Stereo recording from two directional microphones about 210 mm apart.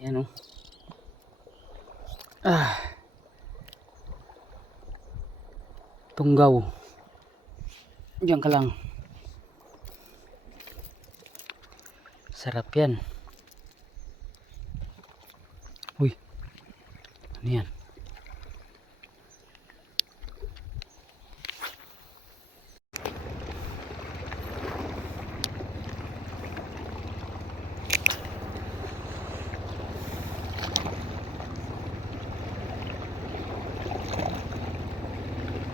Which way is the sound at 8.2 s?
20° right (ahead or behind).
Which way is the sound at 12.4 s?
Centre (ahead or behind).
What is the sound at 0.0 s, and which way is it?
Speech, 5° right (ahead or behind).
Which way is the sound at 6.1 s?
5° right (ahead or behind).